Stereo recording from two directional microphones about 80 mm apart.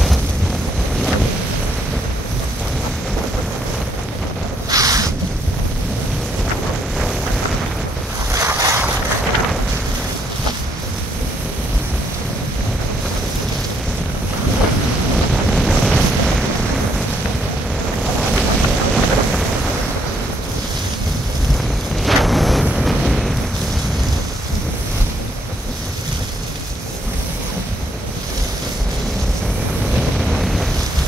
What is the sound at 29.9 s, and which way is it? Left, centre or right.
Vehicle, centre.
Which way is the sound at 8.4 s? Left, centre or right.
Right.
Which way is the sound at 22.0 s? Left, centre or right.
Centre.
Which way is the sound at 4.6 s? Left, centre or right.
Right.